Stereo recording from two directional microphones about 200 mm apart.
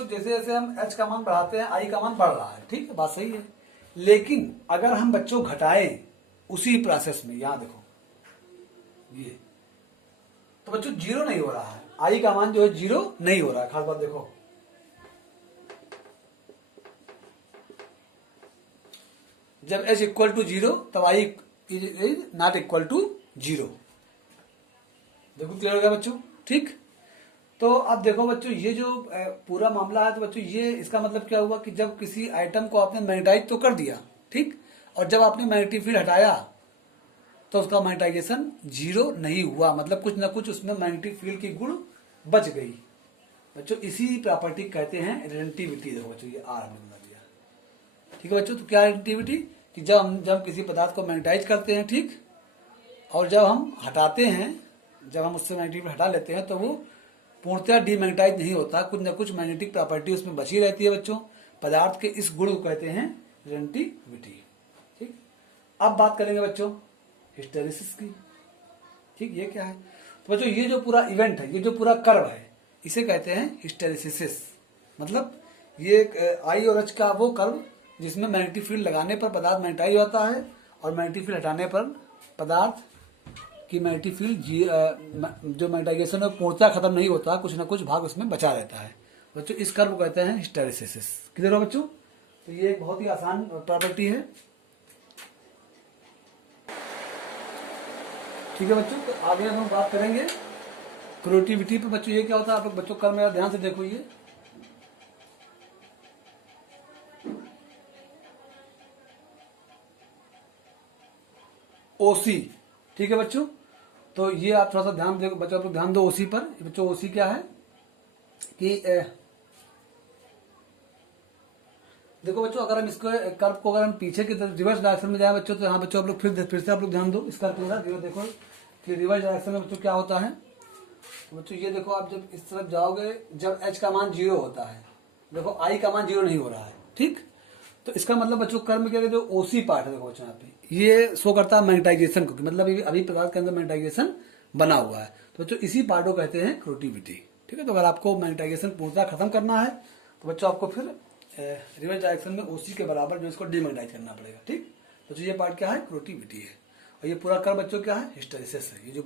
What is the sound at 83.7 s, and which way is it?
Speech, 25° right (ahead or behind).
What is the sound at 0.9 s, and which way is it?
Speech, 10° left (ahead or behind).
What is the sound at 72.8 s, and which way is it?
Speech, 40° left (ahead or behind).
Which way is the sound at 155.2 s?
50° left (ahead or behind).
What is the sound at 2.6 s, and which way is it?
Speech, 30° left (ahead or behind).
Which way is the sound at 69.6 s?
45° left (ahead or behind).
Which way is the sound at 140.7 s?
45° right (ahead or behind).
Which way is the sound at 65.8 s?
40° left (ahead or behind).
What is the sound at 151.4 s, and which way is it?
Speech, 45° left (ahead or behind).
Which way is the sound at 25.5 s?
30° left (ahead or behind).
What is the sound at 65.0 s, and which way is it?
Speech, 30° left (ahead or behind).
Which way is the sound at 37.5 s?
45° left (ahead or behind).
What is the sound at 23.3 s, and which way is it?
Speech, 40° left (ahead or behind).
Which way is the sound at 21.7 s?
20° left (ahead or behind).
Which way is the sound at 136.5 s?
30° right (ahead or behind).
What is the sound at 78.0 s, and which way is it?
Speech, 35° left (ahead or behind).